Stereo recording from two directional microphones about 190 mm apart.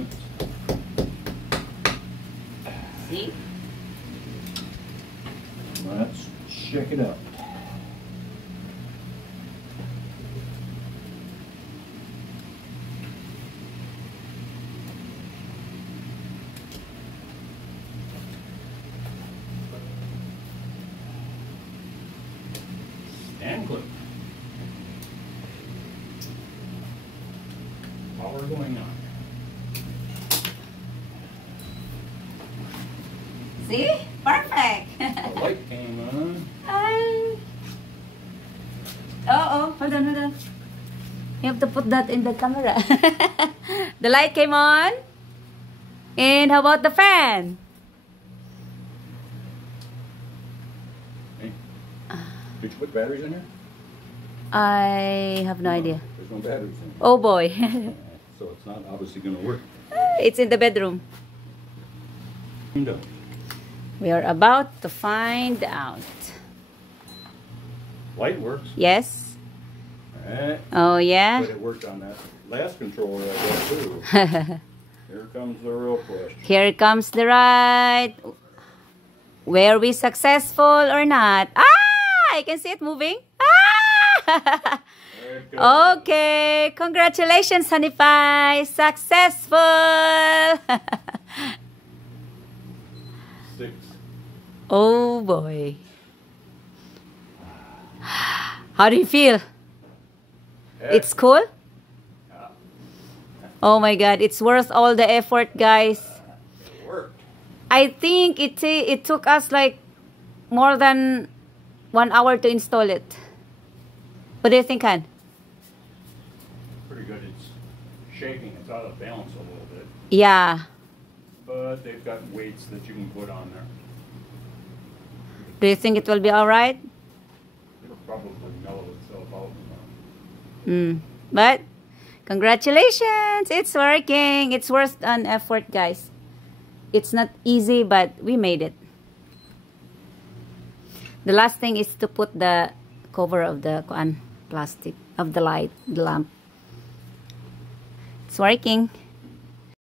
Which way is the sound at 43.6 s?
15° left (ahead or behind).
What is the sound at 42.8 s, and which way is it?
Speech, 35° left (ahead or behind).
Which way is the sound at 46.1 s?
Centre (ahead or behind).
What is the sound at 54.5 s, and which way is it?
A woman's voice, 10° left (ahead or behind).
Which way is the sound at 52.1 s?
5° left (ahead or behind).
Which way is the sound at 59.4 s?
Centre (ahead or behind).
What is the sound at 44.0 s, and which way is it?
Speech, centre (ahead or behind).